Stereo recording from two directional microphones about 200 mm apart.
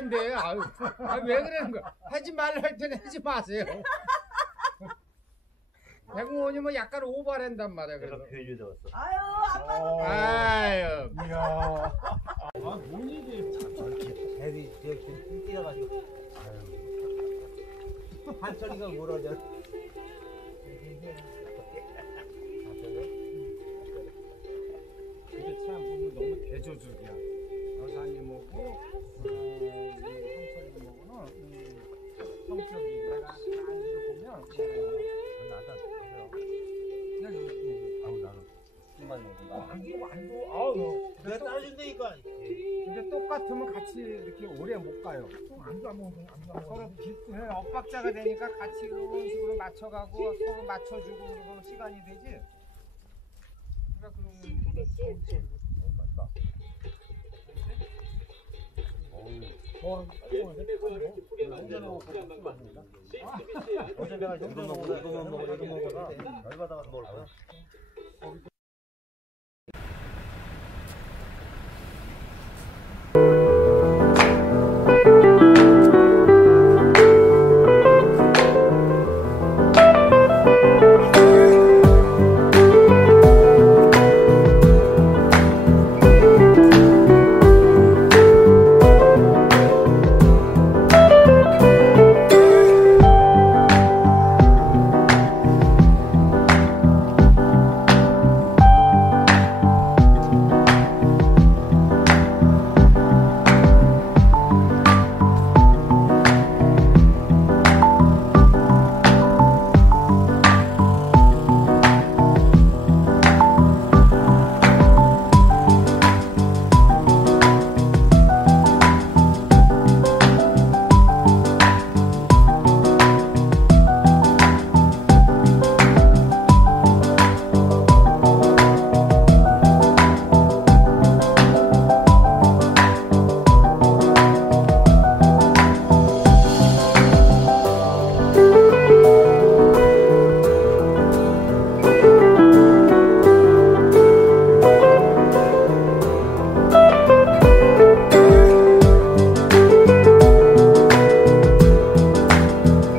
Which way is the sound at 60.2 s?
35° right (ahead or behind).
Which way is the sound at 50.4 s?
35° right (ahead or behind).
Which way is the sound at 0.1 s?
Centre (ahead or behind).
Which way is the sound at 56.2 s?
10° left (ahead or behind).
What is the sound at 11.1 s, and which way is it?
Speech, 10° right (ahead or behind).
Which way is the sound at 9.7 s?
10° right (ahead or behind).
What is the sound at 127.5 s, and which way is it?
Music, centre (ahead or behind).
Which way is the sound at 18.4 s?
15° left (ahead or behind).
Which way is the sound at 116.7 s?
Centre (ahead or behind).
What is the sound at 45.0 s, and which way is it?
Speech, 5° left (ahead or behind).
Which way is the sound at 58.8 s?
35° right (ahead or behind).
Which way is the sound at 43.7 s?
35° right (ahead or behind).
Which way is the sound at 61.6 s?
10° left (ahead or behind).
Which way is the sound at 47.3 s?
5° left (ahead or behind).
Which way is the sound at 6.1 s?
Centre (ahead or behind).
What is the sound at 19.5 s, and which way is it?
Music, 35° right (ahead or behind).